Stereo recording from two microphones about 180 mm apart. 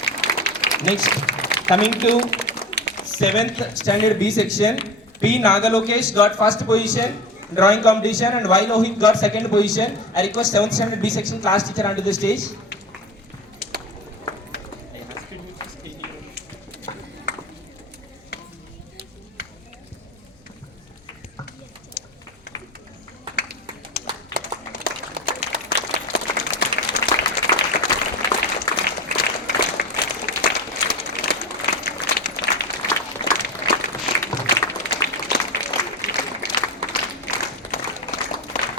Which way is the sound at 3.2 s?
25° left (ahead or behind).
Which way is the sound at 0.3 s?
20° left (ahead or behind).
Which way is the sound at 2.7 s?
30° left (ahead or behind).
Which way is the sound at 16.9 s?
25° left (ahead or behind).